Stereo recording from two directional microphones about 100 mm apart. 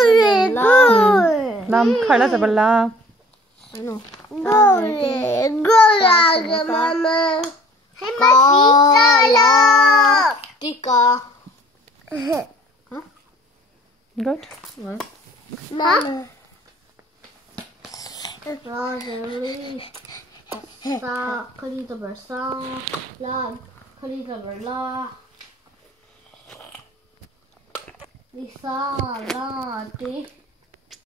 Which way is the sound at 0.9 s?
5° left (ahead or behind).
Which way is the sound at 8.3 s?
40° left (ahead or behind).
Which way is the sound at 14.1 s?
5° left (ahead or behind).